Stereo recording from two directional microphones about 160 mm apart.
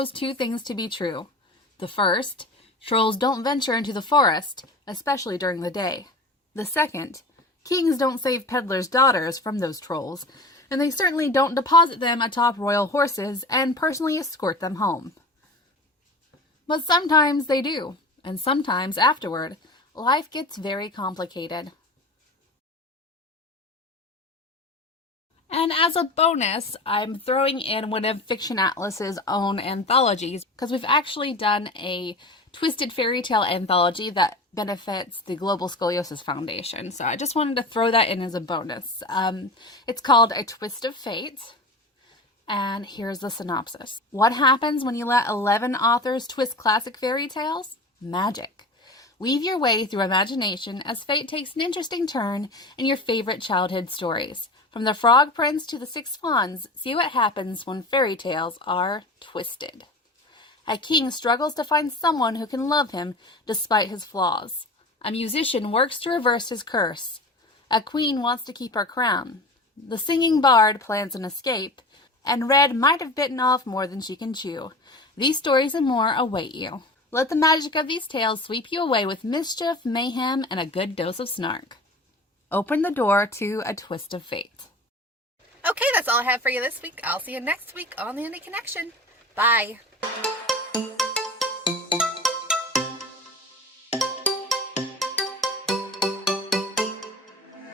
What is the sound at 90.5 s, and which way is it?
Music, 5° left (ahead or behind).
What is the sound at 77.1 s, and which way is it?
A woman's voice, 15° left (ahead or behind).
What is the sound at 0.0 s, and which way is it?
Speech, 35° left (ahead or behind).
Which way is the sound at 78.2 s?
30° left (ahead or behind).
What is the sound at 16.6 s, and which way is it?
Speech, 30° left (ahead or behind).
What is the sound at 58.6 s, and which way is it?
A woman's voice, 30° left (ahead or behind).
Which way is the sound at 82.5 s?
10° left (ahead or behind).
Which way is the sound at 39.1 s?
30° left (ahead or behind).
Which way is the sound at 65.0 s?
35° left (ahead or behind).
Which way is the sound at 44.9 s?
20° left (ahead or behind).